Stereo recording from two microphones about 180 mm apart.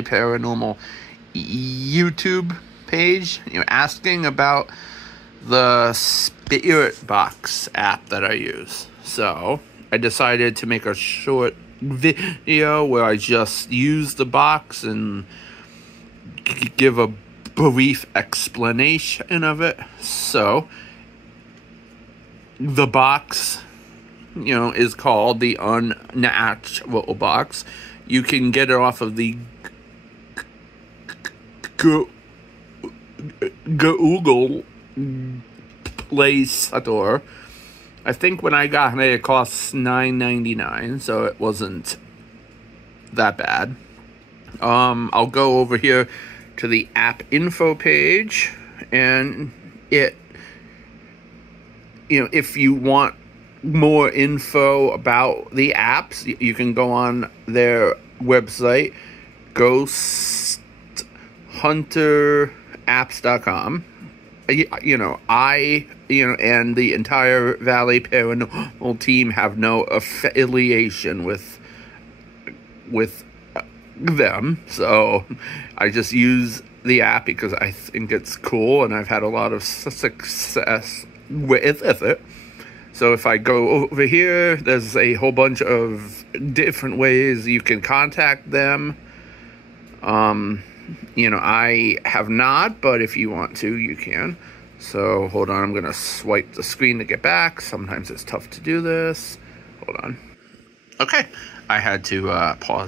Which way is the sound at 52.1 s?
15° left (ahead or behind).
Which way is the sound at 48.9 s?
15° left (ahead or behind).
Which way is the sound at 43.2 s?
10° left (ahead or behind).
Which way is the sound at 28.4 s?
15° left (ahead or behind).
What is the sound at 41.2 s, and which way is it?
Speech, 10° left (ahead or behind).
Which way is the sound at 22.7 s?
10° left (ahead or behind).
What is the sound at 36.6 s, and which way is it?
Speech, 15° left (ahead or behind).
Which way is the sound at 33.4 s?
15° left (ahead or behind).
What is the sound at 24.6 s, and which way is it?
Speech, 10° left (ahead or behind).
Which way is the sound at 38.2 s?
10° left (ahead or behind).